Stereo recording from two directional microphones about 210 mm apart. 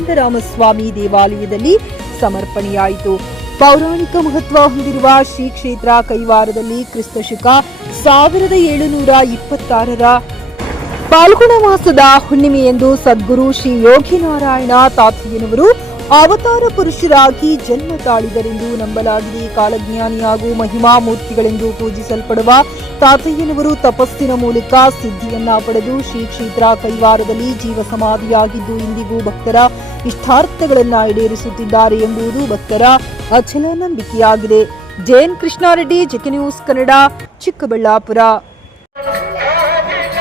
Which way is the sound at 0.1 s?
40° left (ahead or behind).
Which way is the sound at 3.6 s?
20° left (ahead or behind).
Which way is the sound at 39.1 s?
45° right (ahead or behind).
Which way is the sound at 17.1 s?
15° left (ahead or behind).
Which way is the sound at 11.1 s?
5° left (ahead or behind).